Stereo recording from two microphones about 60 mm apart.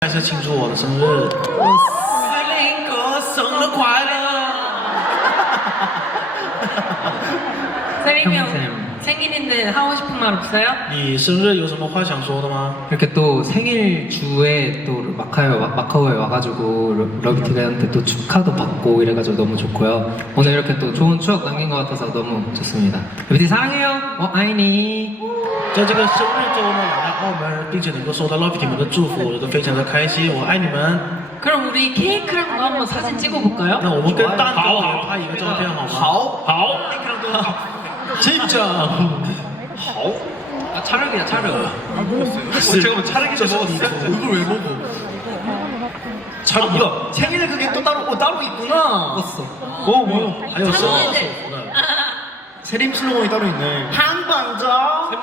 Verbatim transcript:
还是庆祝我的生日。司令哥生日快乐！司令형 생일인데 하고 싶은 말 없어요? 你生日有什么话想说的吗？ 이렇게 또 생일 주에 또 마카오에, 마카오에 와가지고 러비티가한테 또 축하도 받고 이래가지고 너무 좋고요. 오늘 이렇게 또 좋은 추억 남긴 것 같아서 너무 좋습니다. 러비티 사랑해요. 어 아이니. 在这个生日周呢，来到澳门，并且能够收到 러비티们的祝福，我都非常的开心。我爱你们。 그럼 우리 케이크랑 한번 사진 찍어볼까요? 那我们跟蛋糕拍一个照片好吗？好，好。 진짜. 好. 아 촬영이야 촬영. 아 먹었어요. 제가 뭐 촬영인지 먹었어요? 이걸 왜 먹어? 촬영 이거 생일에 그게 또 따로 어, 따로 있구나. 먹었어. 어 뭐야? 아니 없어. 세림 슬로건이 따로 있네. 한방정.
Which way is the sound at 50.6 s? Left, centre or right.
Left.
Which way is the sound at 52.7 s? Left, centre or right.
Left.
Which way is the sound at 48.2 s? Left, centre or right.
Left.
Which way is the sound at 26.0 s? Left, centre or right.
Right.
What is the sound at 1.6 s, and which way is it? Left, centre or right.
A man's voice, left.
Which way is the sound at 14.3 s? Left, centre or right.
Left.